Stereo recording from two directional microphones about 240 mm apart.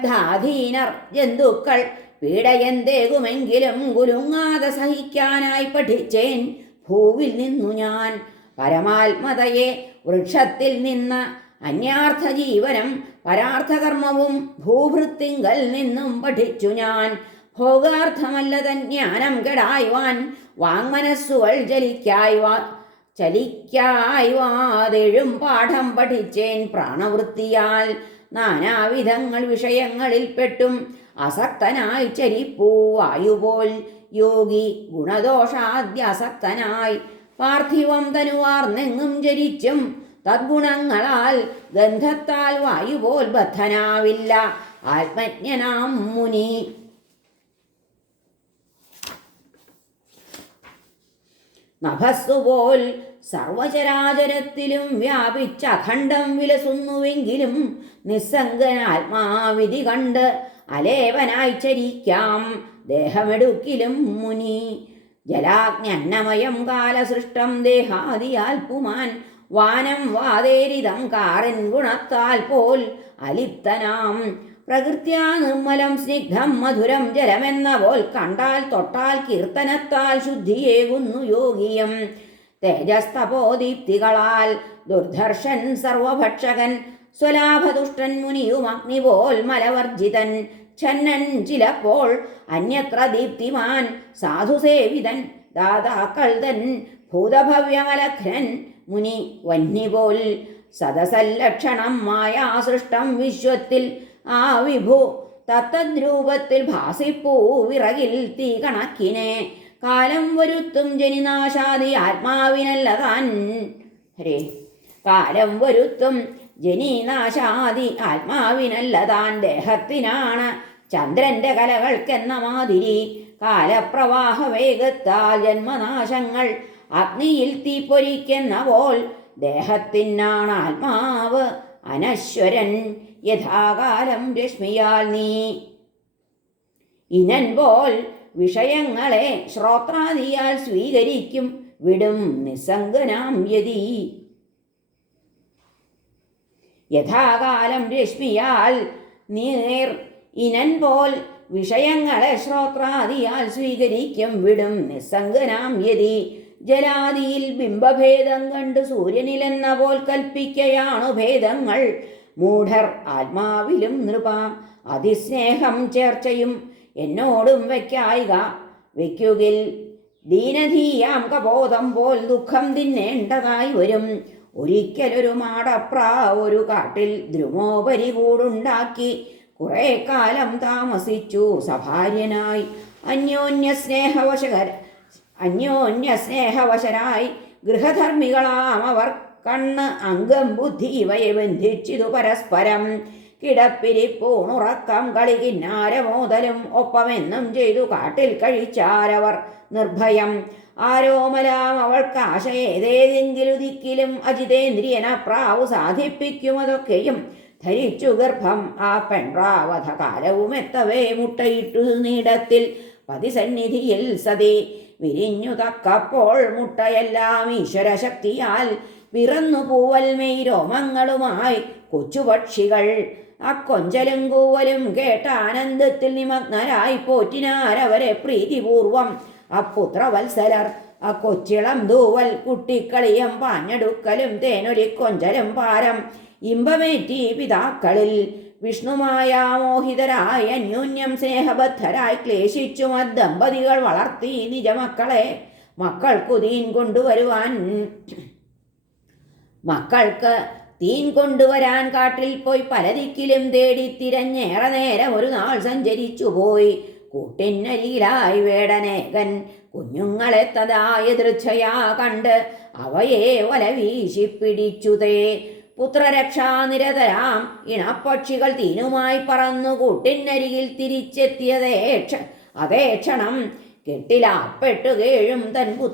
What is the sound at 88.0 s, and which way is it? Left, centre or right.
A woman's voice, left.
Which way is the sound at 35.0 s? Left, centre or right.
Left.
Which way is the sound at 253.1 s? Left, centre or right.
Left.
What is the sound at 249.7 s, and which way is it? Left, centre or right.
A woman's voice, left.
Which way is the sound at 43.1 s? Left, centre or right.
Left.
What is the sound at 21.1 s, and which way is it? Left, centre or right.
A woman's voice, left.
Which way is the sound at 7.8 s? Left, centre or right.
Left.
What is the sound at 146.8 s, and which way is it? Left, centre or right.
A woman's voice, left.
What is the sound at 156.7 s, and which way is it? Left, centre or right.
A woman's voice, left.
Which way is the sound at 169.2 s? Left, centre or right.
Left.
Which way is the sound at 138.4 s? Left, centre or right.
Left.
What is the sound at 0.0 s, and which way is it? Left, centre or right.
A woman's voice, left.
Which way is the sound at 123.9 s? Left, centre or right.
Left.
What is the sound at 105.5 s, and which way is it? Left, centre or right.
A woman's voice, left.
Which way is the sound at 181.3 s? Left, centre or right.
Left.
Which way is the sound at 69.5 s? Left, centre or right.
Left.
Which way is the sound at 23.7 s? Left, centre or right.
Left.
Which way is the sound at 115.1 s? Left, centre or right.
Left.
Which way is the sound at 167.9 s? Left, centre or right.
Left.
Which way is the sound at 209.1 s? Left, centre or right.
Left.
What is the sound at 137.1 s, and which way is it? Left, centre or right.
A woman's voice, left.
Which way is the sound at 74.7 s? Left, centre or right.
Left.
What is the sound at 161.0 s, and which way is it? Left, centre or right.
Speech, left.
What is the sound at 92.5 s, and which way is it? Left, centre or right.
A woman's voice, left.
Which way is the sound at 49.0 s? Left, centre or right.
Left.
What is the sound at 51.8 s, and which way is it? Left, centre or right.
A woman's voice, left.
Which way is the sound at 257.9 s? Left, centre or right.
Left.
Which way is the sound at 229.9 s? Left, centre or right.
Left.